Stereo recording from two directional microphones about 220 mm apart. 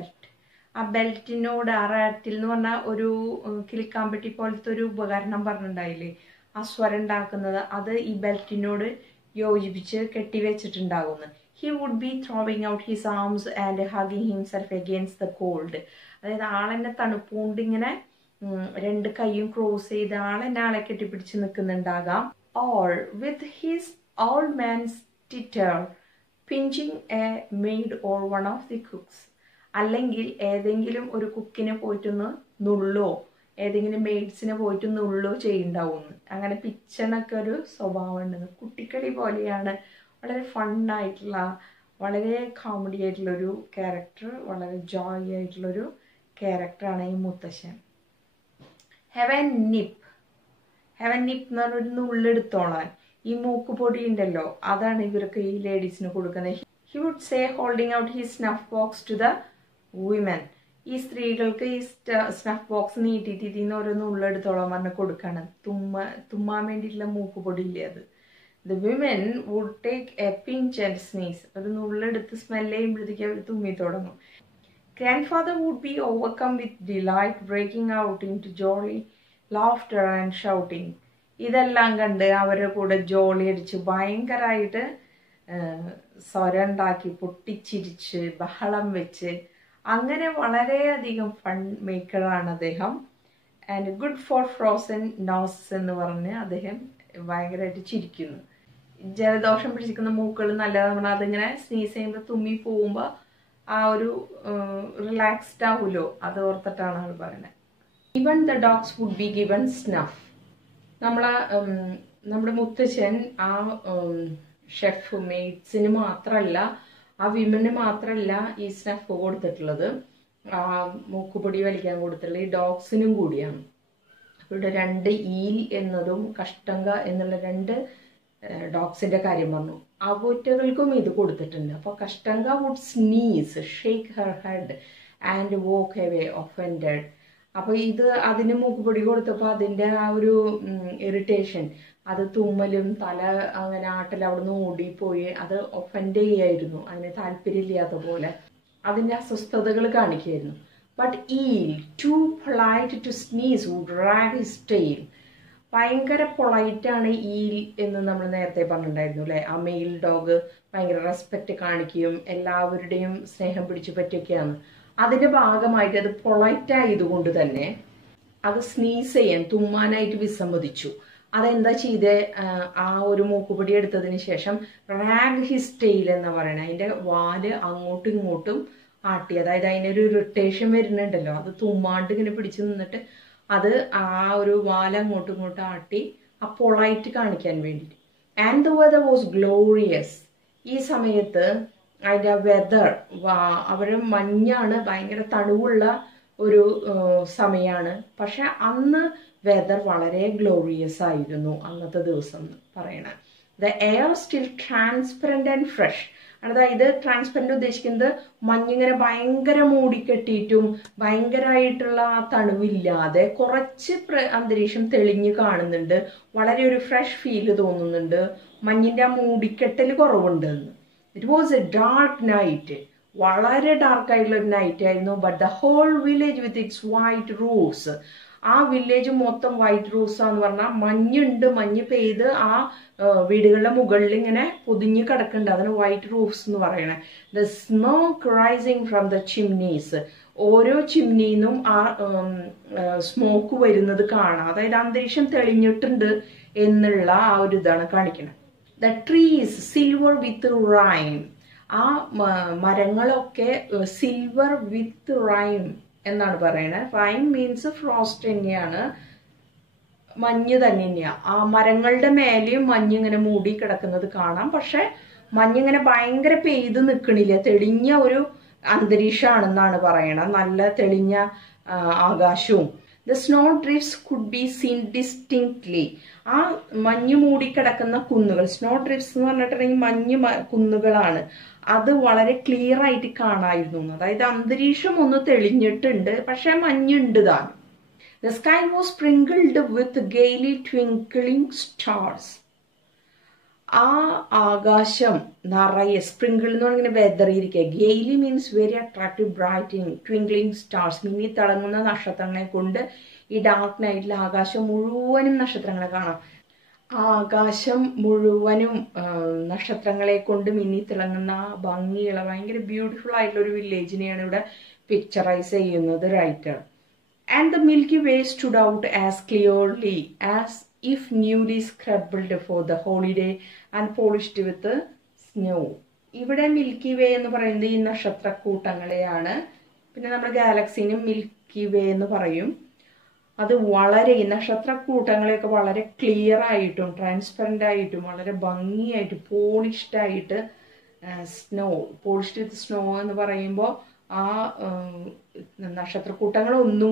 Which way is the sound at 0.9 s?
5° right (ahead or behind).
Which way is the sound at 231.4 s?
50° right (ahead or behind).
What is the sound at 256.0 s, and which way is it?
A woman's voice, 45° right (ahead or behind).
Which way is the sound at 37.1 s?
5° right (ahead or behind).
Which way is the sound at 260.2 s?
45° right (ahead or behind).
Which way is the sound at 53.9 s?
5° right (ahead or behind).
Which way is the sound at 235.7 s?
45° right (ahead or behind).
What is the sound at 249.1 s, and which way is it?
Speech, 45° right (ahead or behind).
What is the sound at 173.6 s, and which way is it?
A woman's voice, 50° right (ahead or behind).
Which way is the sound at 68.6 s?
5° right (ahead or behind).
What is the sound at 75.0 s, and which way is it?
Speech, 5° right (ahead or behind).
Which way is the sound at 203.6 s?
50° right (ahead or behind).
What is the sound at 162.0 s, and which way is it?
A woman's voice, 50° right (ahead or behind).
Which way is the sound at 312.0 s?
45° right (ahead or behind).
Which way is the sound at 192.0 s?
50° right (ahead or behind).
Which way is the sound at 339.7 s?
40° right (ahead or behind).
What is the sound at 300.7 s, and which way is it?
Speech, 45° right (ahead or behind).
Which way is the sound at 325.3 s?
40° right (ahead or behind).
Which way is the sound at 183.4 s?
45° right (ahead or behind).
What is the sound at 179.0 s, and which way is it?
A woman's voice, 50° right (ahead or behind).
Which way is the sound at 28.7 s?
5° right (ahead or behind).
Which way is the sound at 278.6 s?
40° right (ahead or behind).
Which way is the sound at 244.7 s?
50° right (ahead or behind).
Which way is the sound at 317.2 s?
45° right (ahead or behind).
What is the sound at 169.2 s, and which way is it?
A woman's voice, 45° right (ahead or behind).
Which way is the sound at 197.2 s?
50° right (ahead or behind).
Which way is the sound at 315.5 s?
45° right (ahead or behind).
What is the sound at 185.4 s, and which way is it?
A woman's voice, 50° right (ahead or behind).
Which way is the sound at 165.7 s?
45° right (ahead or behind).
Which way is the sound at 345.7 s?
40° right (ahead or behind).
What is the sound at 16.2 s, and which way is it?
Speech, 5° right (ahead or behind).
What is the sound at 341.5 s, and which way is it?
A woman's voice, 40° right (ahead or behind).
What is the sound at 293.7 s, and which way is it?
Speech, 40° right (ahead or behind).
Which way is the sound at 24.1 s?
5° right (ahead or behind).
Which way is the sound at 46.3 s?
Centre (ahead or behind).